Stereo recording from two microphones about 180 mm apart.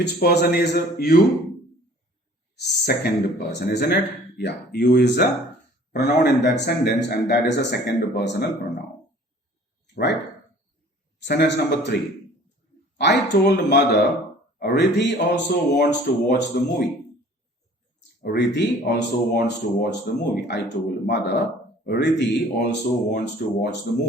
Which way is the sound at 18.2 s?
65° left (ahead or behind).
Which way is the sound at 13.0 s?
70° left (ahead or behind).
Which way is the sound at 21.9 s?
75° left (ahead or behind).